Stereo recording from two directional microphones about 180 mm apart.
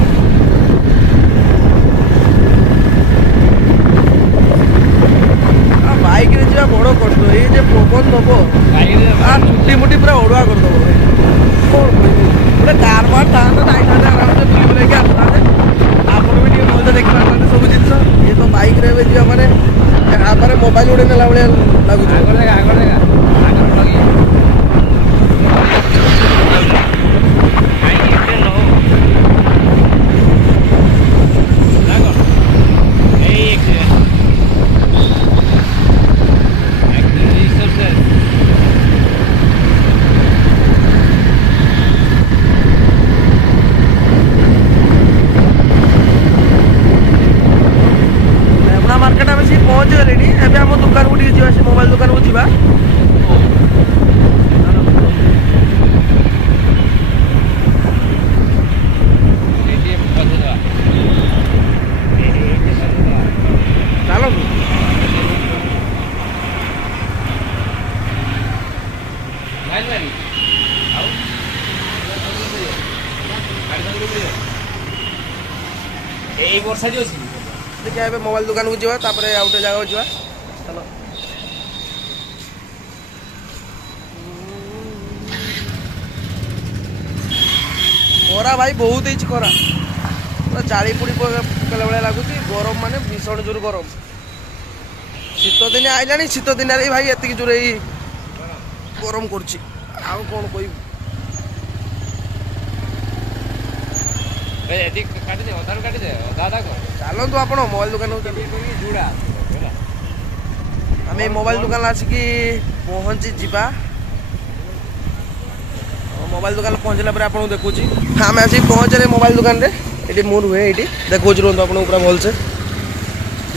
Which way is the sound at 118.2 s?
Centre (ahead or behind).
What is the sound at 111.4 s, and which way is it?
Speech, 5° left (ahead or behind).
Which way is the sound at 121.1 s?
35° left (ahead or behind).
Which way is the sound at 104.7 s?
45° left (ahead or behind).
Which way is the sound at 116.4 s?
Centre (ahead or behind).